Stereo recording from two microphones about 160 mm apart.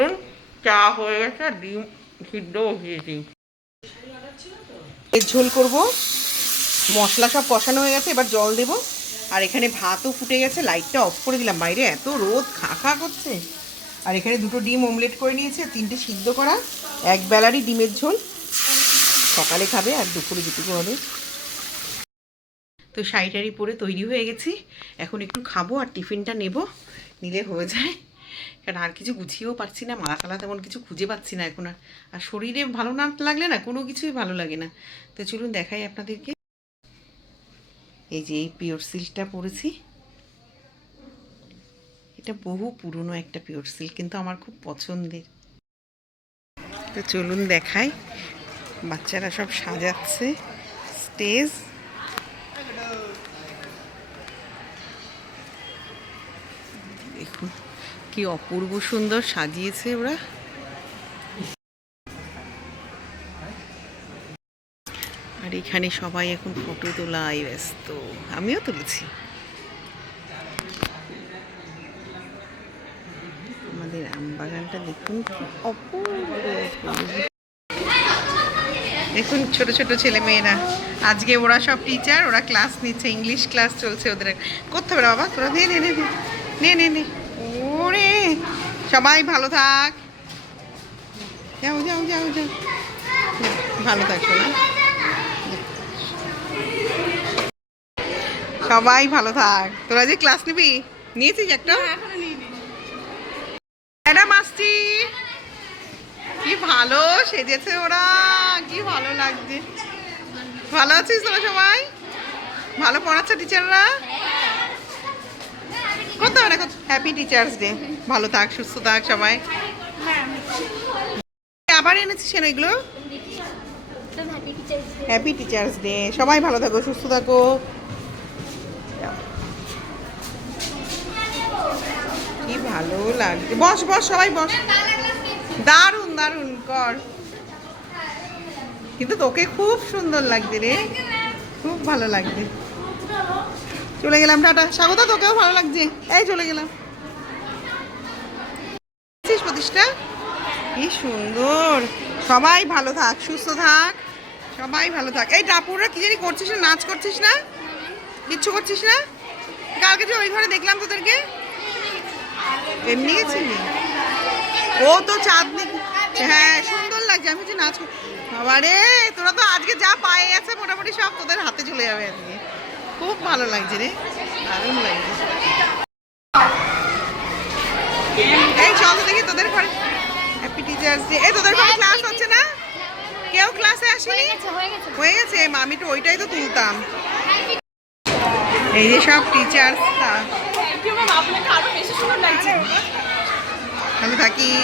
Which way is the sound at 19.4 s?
5° left (ahead or behind).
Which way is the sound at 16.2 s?
30° left (ahead or behind).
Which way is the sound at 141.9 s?
20° left (ahead or behind).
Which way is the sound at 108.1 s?
10° right (ahead or behind).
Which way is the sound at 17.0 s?
10° left (ahead or behind).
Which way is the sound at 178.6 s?
Centre (ahead or behind).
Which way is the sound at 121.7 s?
Centre (ahead or behind).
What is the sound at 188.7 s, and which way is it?
Speech, 10° right (ahead or behind).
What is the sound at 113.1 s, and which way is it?
A woman's voice, 15° right (ahead or behind).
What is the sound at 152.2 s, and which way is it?
A woman's voice, 10° right (ahead or behind).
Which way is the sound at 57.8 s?
5° right (ahead or behind).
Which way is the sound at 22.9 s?
10° right (ahead or behind).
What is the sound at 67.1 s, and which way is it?
Speech, 5° left (ahead or behind).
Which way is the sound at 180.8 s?
10° right (ahead or behind).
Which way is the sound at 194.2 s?
20° right (ahead or behind).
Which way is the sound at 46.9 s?
10° right (ahead or behind).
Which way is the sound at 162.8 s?
15° right (ahead or behind).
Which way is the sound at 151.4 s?
10° right (ahead or behind).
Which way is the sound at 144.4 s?
25° left (ahead or behind).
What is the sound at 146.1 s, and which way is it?
A woman's voice, 10° left (ahead or behind).